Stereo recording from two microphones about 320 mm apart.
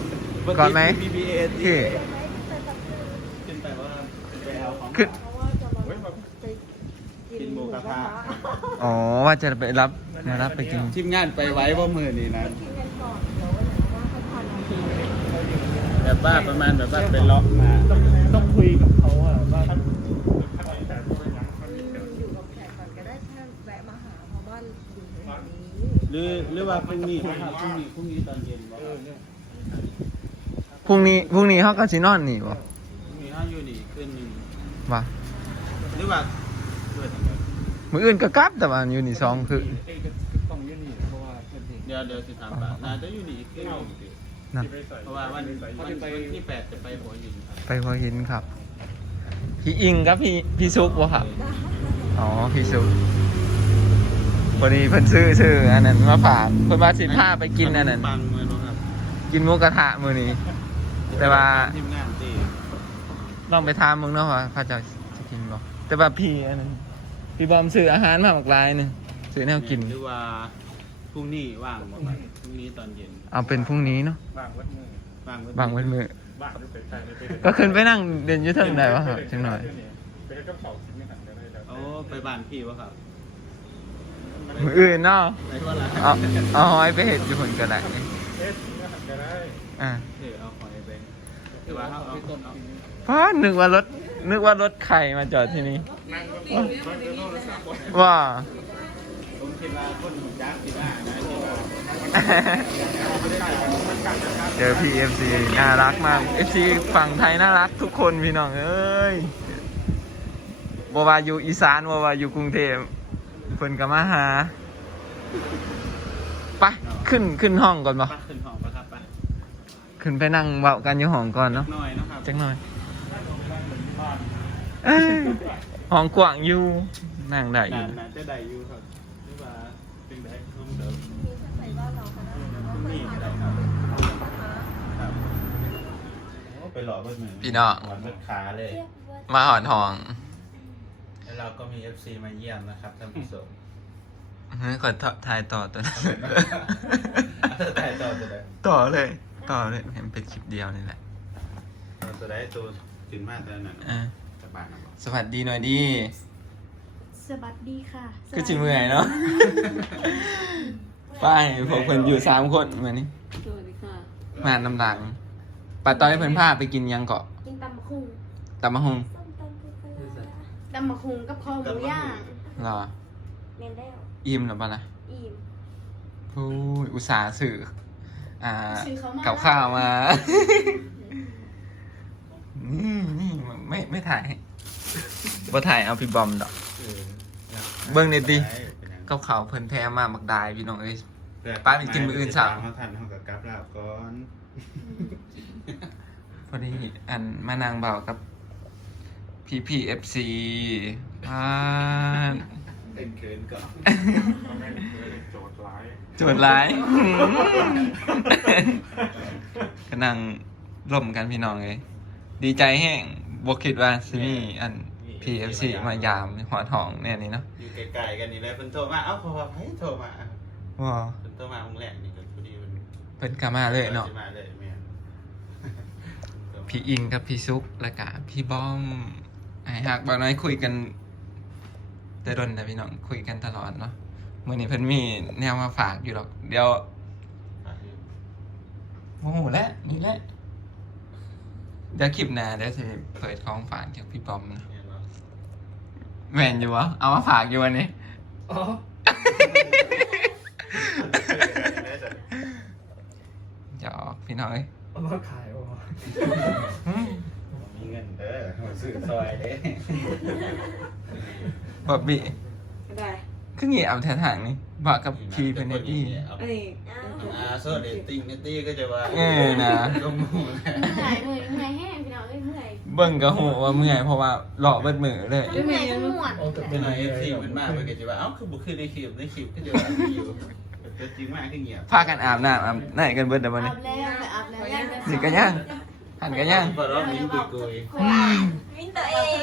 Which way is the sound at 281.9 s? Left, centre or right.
Centre.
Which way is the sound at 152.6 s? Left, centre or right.
Centre.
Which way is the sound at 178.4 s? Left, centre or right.
Centre.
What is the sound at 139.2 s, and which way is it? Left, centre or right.
A man's voice, centre.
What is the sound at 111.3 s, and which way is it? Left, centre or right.
A man's voice, centre.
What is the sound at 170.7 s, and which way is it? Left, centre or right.
A woman's voice, centre.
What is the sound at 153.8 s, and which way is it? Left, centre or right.
Speech, centre.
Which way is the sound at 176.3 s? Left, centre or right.
Centre.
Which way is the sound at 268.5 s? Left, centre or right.
Centre.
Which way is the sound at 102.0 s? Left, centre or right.
Centre.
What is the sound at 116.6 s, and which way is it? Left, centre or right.
A man's voice, centre.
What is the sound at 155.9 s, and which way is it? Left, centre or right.
A woman's voice, centre.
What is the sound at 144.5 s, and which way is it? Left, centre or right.
A man's voice, centre.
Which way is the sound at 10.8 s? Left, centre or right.
Right.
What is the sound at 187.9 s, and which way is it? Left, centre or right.
Speech, centre.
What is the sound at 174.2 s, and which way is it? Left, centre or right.
A woman's voice, centre.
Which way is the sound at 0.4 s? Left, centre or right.
Centre.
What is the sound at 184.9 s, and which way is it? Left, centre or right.
Sizzle, centre.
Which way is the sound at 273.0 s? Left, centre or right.
Centre.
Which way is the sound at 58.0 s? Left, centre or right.
Centre.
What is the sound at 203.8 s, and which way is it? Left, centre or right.
Cough, centre.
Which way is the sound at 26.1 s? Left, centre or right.
Centre.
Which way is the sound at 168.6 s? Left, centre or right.
Centre.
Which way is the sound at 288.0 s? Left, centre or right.
Centre.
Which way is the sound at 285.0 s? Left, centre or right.
Centre.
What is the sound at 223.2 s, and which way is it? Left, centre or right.
A man's voice, centre.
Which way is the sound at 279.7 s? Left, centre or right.
Centre.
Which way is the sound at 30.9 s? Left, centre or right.
Centre.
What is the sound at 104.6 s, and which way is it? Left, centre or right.
Speech, centre.